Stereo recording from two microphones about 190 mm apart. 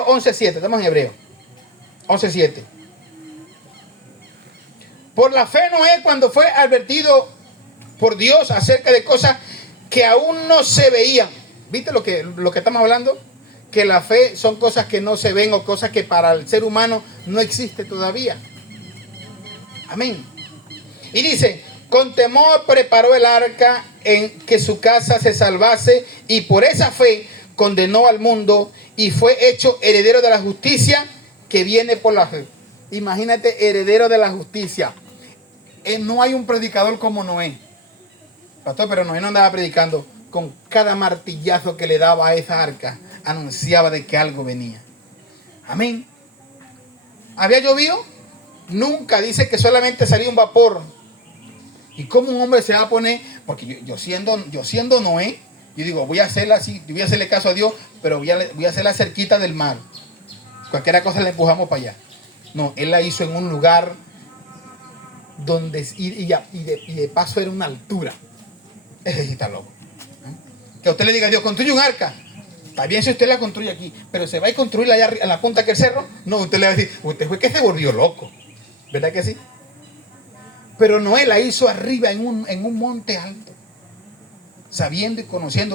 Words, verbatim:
once siete, estamos en Hebreo. once siete. Por la fe Noé, cuando fue advertido por Dios acerca de cosas que aún no se veían. ¿Viste lo que, lo que estamos hablando? Que la fe son cosas que no se ven o cosas que para el ser humano no existe todavía. Amén. Y dice, con temor preparó el arca en que su casa se salvase, y por esa fe condenó al mundo y fue hecho heredero de la justicia que viene por la fe. Imagínate, heredero de la justicia. Eh, no hay un predicador como Noé. Pastor, pero Noé no andaba predicando. Con cada martillazo que le daba a esa arca, anunciaba de que algo venía. Amén. ¿Había llovido? Nunca. Dice que solamente salía un vapor. ¿Y cómo un hombre se va a poner? Porque yo, yo, siendo, yo siendo Noé, yo digo, voy a hacerla así, voy a hacerle caso a Dios, pero voy a, voy a hacerla cerquita del mar. Cualquier cosa le empujamos para allá. No, él la hizo en un lugar donde, y, y, y, de, y de paso era una altura. Ese sí está loco. Que a usted le diga, Dios, construye un arca. Está bien si usted la construye aquí, pero se va a construirla allá en la punta que el cerro. No, usted le va a decir, usted fue que se volvió loco. ¿Verdad que sí? Pero Noé la hizo arriba en un, en un monte alto, sabiendo y conociendo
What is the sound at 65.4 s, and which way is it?
Speech, 55° left (ahead or behind).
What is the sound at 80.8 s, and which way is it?
Speech, 55° left (ahead or behind).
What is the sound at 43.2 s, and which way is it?
Speech, 55° left (ahead or behind).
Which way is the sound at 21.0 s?
55° left (ahead or behind).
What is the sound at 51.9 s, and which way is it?
Speech, 55° left (ahead or behind).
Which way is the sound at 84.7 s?
55° left (ahead or behind).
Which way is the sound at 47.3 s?
55° left (ahead or behind).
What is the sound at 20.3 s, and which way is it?
Honk, 55° right (ahead or behind).